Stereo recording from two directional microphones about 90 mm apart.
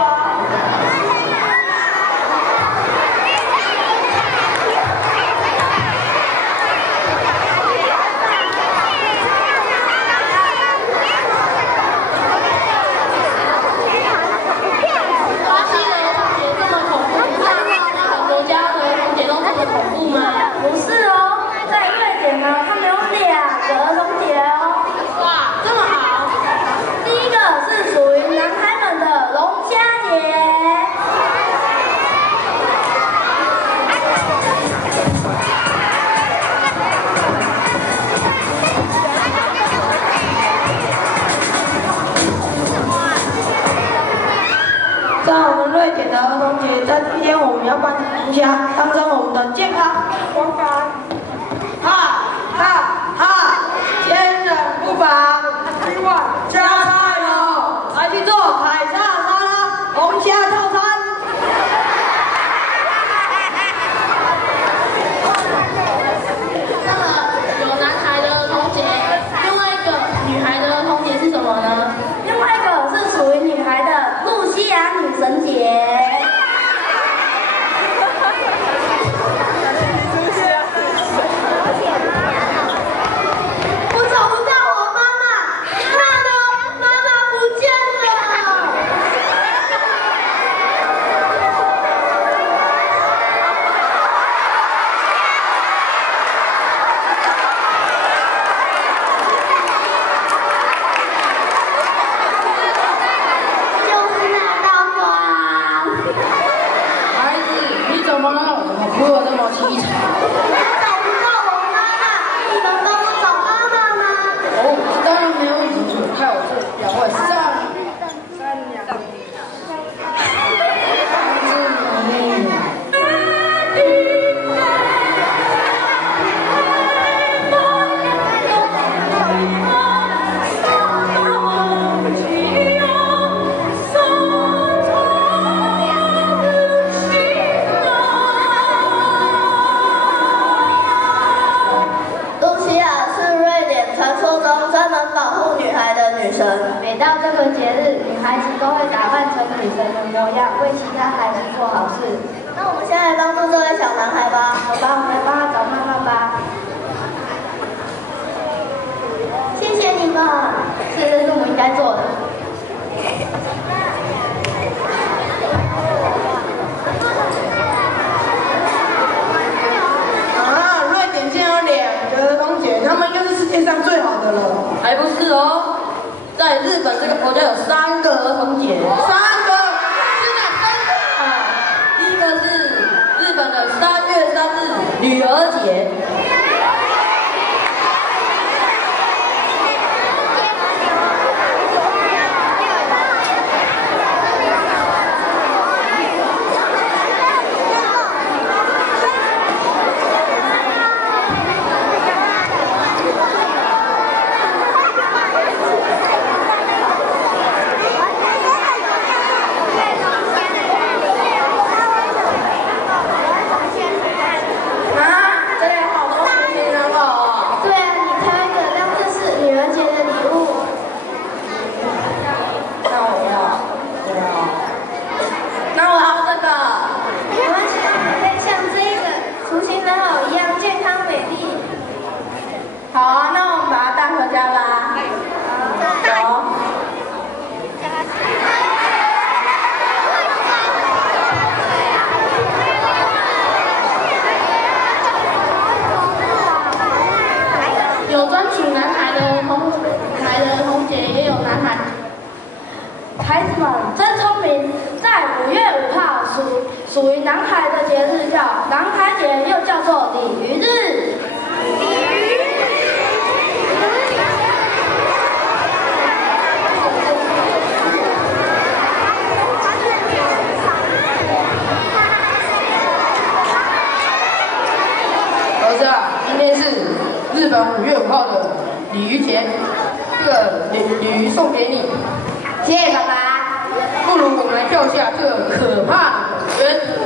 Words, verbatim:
在我们瑞典的儿童节，在今天我们要办一下，当成我们的健康广场。哈哈哈！坚韧不拔，希望加菜喽！来去做海沙沙拉、龙虾套餐。那么有男孩的儿童节，另外一个女孩的儿童节是什么呢？另外一个是属于女孩的露西亚女神节。 每到这个节日，女孩子都会打扮成女神的模样，为其他孩子做好事。那我们现在来帮助这位小男孩吧，好吧，我们来帮他找妈妈吧。谢谢你们，这是我们应该做的。啊，瑞典现在有两个儿童节，他们应该是世界上最好的了，还不是哦。 在日本这个国家有三个儿童节，三个是哪三个啊？第一个是日本的三月三日女儿节，孩子们真聪明！在五月五号属属于男孩的节日叫男孩节，又叫做鲤鱼日。鲤鱼。儿子啊，今天是日本五月五号的鲤鱼节，这个鲤鲤鱼送给你。 谢谢爸爸。不如我们来跳下这可怕的滚圈。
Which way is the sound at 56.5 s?
20° right (ahead or behind).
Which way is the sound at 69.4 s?
20° right (ahead or behind).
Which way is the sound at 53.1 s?
20° right (ahead or behind).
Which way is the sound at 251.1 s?
20° right (ahead or behind).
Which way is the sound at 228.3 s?
20° right (ahead or behind).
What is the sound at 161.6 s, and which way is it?
A woman's voice, 20° right (ahead or behind).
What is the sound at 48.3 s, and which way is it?
A woman's voice, 20° right (ahead or behind).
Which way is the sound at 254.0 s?
20° right (ahead or behind).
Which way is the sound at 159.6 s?
20° right (ahead or behind).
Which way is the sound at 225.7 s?
20° right (ahead or behind).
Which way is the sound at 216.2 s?
20° right (ahead or behind).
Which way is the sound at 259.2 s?
20° right (ahead or behind).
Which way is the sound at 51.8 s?
20° right (ahead or behind).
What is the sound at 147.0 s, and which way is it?
A woman's voice, 20° right (ahead or behind).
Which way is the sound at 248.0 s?
20° right (ahead or behind).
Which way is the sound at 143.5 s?
20° right (ahead or behind).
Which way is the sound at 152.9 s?
20° right (ahead or behind).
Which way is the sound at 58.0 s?
20° right (ahead or behind).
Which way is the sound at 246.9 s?
25° right (ahead or behind).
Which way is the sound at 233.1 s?
20° right (ahead or behind).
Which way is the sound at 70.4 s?
20° right (ahead or behind).